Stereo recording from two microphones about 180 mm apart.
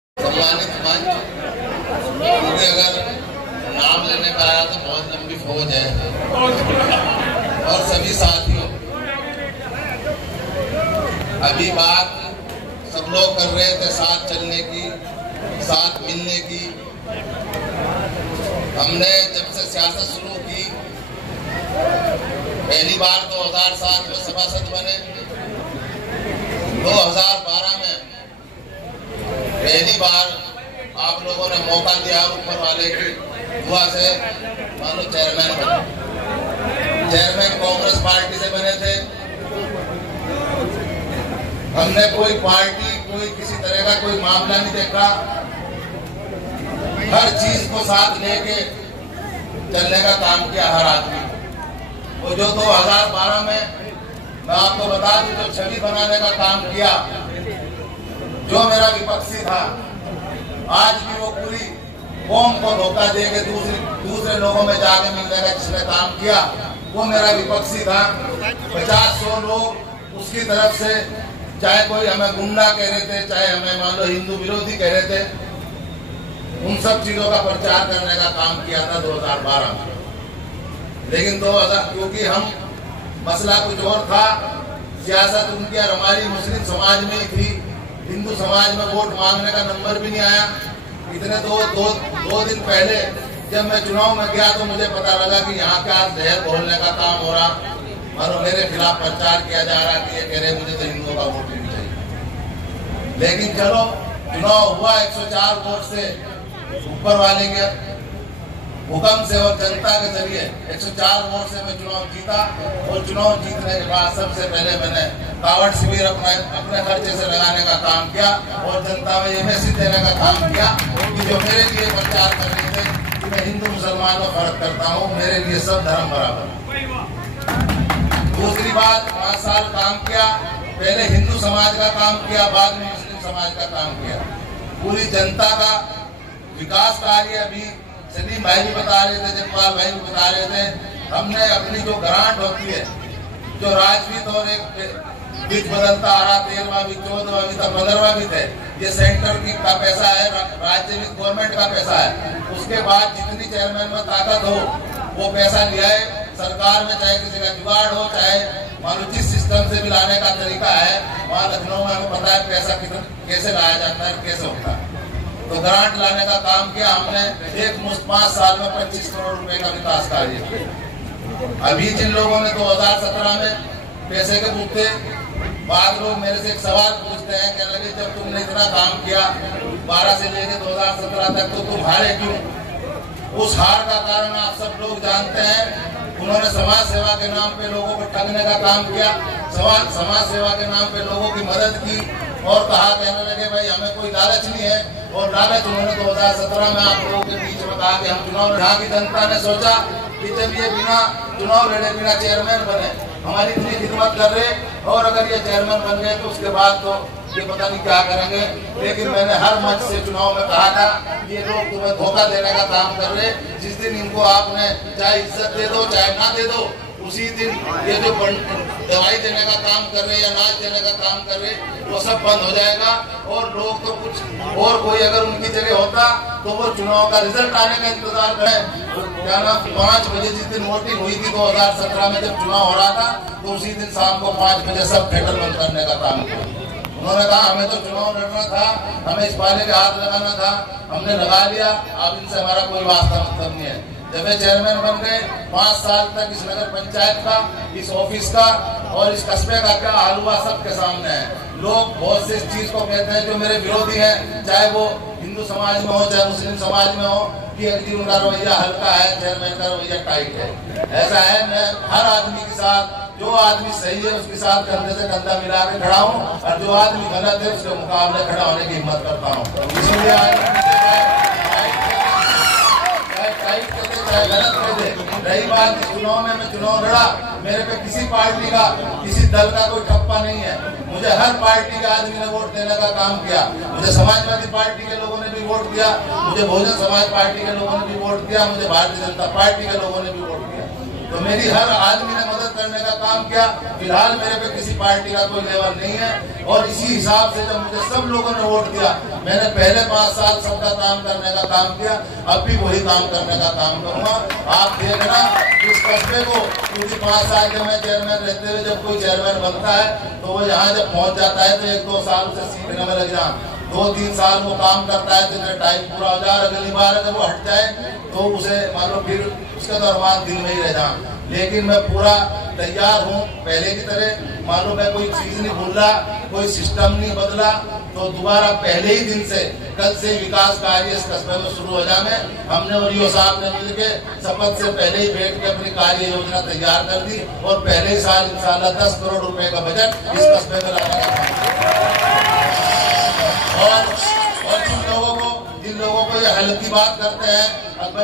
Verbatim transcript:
सम्मानित मंच, मुझे अगर नाम लेने पर आया तो बहुत लंबी फौज है और सभी साथियों, अभी बात सब लोग कर रहे थे साथ चलने की, साथ मिलने की। हमने जब से सियासत शुरू की, पहली बार दो हज़ार सात में सभासद बने, दो हज़ार बारह में पहली बार आप लोगों ने मौका दिया ऊपर वाले की दुआ से, मानो चेयरमैन बने। चेयरमैन कांग्रेस पार्टी से बने थे। हमने कोई पार्टी, कोई किसी तरह का कोई मामला नहीं देखा, हर चीज को साथ लेके चलने का काम किया हर आदमी। वो जो दो हज़ार बारह में मैं आपको बता दूं जो छवि बनाने का काम किया, जो मेरा विपक्षी था, आज भी वो पूरी कौम को धोखा देके दूसरे दूसरे लोगों में जाके मिलने का जिसने काम किया, वो मेरा विपक्षी था। पचास सौ लोग उसकी तरफ से, चाहे कोई हमें गुंडा कह रहे थे, चाहे हमें मान लो हिंदू विरोधी कह रहे थे, उन सब चीजों का प्रचार करने का काम किया था दो हज़ार बारह में। लेकिन दो हज़ार क्योंकि हम मसला कुछ और था, सियासत उनकी और हमारी मुस्लिम समाज में ही थी, हिंदू समाज में वोट मांगने का नंबर भी नहीं आया। इतने दो दो दो दिन पहले जब मैं चुनाव में गया तो मुझे पता लगा कि यहाँ का जहर घोलने का काम हो रहा और मेरे खिलाफ प्रचार किया जा रहा कि ये कह रहे मुझे तो हिंदुओं का वोट नहीं चाहिए। लेकिन चलो चुनाव हुआ, एक सौ चार वोट से ऊपर वाले के हुक्म से और जनता के जरिए एक सौ चार वोट से मैं चुनाव जीता। और चुनाव जीतने के बाद सबसे पहले मैंने कावड़ शिविर अपने अपने खर्चे से लगाने का काम किया और जनता में ये मैसेज देने का काम किया कि जो मेरे लिए प्रचार कर रहे थे कि मैं हिंदू मुसलमान में फर्क करता हूँ, मेरे लिए सब धर्म बराबर। दूसरी बात, पाँच साल काम किया, पहले हिंदू समाज का काम किया, बाद में मुस्लिम समाज का काम किया। पूरी जनता का विकास कार्य, अभी सलीम भाई भी बता रहे थे, जगपाल भाई भी बता रहे थे, हमने अपनी जो ग्रांट होती है, जो राजवीत और एक बीच बदलता आ रहा, तेरहवा भी, चौदहवा भी था, पंद्रहवा भी थे, ये सेंटर की का पैसा है, राज्य में गवर्नमेंट का पैसा है। उसके बाद जितनी चेयरमैन में ताकत हो वो पैसा लिया है सरकार में, चाहे किसी का जुगाड़ हो, चाहे मालूम जिस सिस्टम से भी लाने का तरीका है, वहाँ लखनऊ में हमें पता है पैसा कितना कैसे लाया जाता है, कैसे होता है। तो ग्रांट लाने का काम किया हमने, एक मुश्त पाँच साल में पच्चीस करोड़ रुपए का विकास कार्य किया। अभी जिन लोगों ने दो हज़ार सत्रह में पैसे के भूखे, बाद लोग मेरे से एक सवाल पूछते हैं, कहने लगे जब तुमने इतना काम किया बारह से लेकर दो हज़ार सत्रह तक तो तुम हारे क्यों? उस हार का कारण आप सब लोग जानते हैं। उन्होंने समाज सेवा के नाम पे लोगों को ठगने का काम किया, समाज समाज सेवा के नाम पे लोगों की मदद की और कहा, कहने लगे भाई हमें कोई लालच नहीं है। और लालच उन्होंने दो हजार सत्रह में आप लोगों के बीच में कहा कि हम चुनाव, यहाँ की जनता ने सोचा कि जब ये बिना चुनाव लड़े बिना चेयरमैन बने, हमारी इतनी खिदमत कर रहे और अगर ये चेयरमैन बन गए तो उसके बाद तो ये पता नहीं क्या करेंगे। लेकिन मैंने हर मंच से चुनाव में कहा था ये लोग तुम्हें धोखा देने का काम कर रहे। जिस दिन इनको आपने चाहे इज्जत दे दो चाहे ना दे दो, उसी दिन ये जो दवाई देने का काम कर रहे या अनाज देने का काम कर रहे वो सब बंद हो जाएगा। और लोग तो कुछ और कोई अगर उनकी जगह होता तो वो चुनाव का रिजल्ट आने का इंतजार करें। तो क्या नाम पाँच बजे जिस दिन वोटिंग हुई थी दो हजार सत्रह में जब चुनाव हो रहा था, तो उसी दिन शाम को पाँच बजे सब थिएटर बंद करने का काम किया। उन्होंने कहा हमें तो चुनाव लड़ना था, हमें इस पाले के हाथ लगाना था, हमने लगा लिया, अब इनसे हमारा कोई वास्ता मतलब नहीं है। जब वे चेयरमैन बन गए, पाँच साल तक इस नगर पंचायत का, इस ऑफिस का और इस कस्बे का क्या हाल हुआ सबके सामने है। लोग बहुत से इस चीज को कहते हैं, जो मेरे विरोधी हैं, चाहे वो हिंदू समाज में हो चाहे मुस्लिम समाज में हो, कि अगली उनका रवैया हल्का है, चेयरमैन का रवैया टाइट है। ऐसा है, मैं हर आदमी के साथ, जो आदमी सही है उसके साथ कंधे से कंधा मिला के खड़ा हूँ और जो आदमी गलत है उसके मुकाबले खड़ा होने की हिम्मत करता हूँ। इसलिए गलत कर दे। रही बात चुनाव में, मैं चुनाव लड़ा, मेरे पे किसी पार्टी का किसी दल का कोई ठप्पा नहीं है। मुझे हर पार्टी के आदमी ने वोट देने का काम किया। मुझे समाजवादी पार्टी के लोगों ने भी वोट दिया, मुझे बहुजन समाज पार्टी के लोगों ने भी वोट दिया, मुझे भारतीय जनता पार्टी के लोगों ने भी वोट दिया। तो मेरी हर आदमी ने मदद करने का काम किया। फिलहाल मेरे पे किसी पार्टी का कोई लेवल नहीं है। और इसी हिसाब से जब मुझे सब लोगों ने वोट दिया, मैंने पहले पाँच साल सबका काम करने का काम किया, अब भी वही काम करने का काम करूंगा। आप देखना इस कस्बे को, क्योंकि पाँच साल के मैं चेयरमैन रहते हुए जब कोई चेयरमैन बनता है तो वो यहाँ जब पहुँच जाता है तो एक दो साल से सीखने में लग जाए, दो तीन साल वो काम करता है तो टाइम पूरा हो जाए। अगली बार अगर वो हट जाए तो उसे मान लो फिर उसका दरबार दिल में ही रह जाए। लेकिन मैं पूरा तैयार हूँ पहले की तरह। मान लो मैं कोई चीज नहीं भूल रहा, कोई सिस्टम नहीं बदला, तो दोबारा पहले ही दिन से कल से विकास कार्य इस कस्बे में शुरू हो जाए। हमने और यो साहब ने मिलके शपथ से पहले ही बैठ के अपनी कार्य योजना तैयार कर दी और पहले ही साल इंशाल्लाह दस करोड़ रुपए का बजट इस कस्बे में लाने का काम। और जिन लोगों को जिन लोगों को ये हल्की बात करते हैं,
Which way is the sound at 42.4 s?
90° left.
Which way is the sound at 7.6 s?
70° left (ahead or behind).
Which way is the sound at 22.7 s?
65° left (ahead or behind).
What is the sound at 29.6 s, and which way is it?
A man's voice, 70° left (ahead or behind).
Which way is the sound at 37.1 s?
90° left.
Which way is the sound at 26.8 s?
70° left (ahead or behind).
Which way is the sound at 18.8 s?
65° left (ahead or behind).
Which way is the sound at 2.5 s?
65° left (ahead or behind).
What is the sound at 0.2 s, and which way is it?
Speech, 75° left (ahead or behind).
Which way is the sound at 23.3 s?
65° left (ahead or behind).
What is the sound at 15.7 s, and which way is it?
A man's voice, 70° left (ahead or behind).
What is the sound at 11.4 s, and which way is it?
A man's voice, 75° left (ahead or behind).